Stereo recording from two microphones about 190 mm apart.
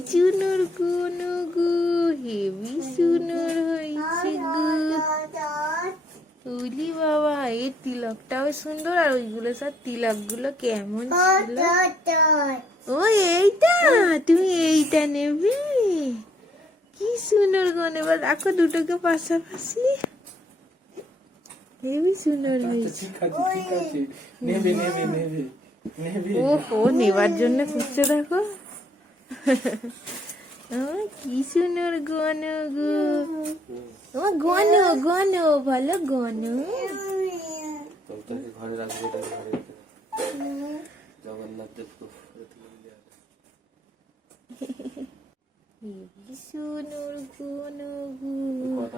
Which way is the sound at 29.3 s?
Centre (ahead or behind).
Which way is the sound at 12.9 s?
15° right (ahead or behind).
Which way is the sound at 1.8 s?
Centre (ahead or behind).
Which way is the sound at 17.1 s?
5° right (ahead or behind).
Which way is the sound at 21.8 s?
15° right (ahead or behind).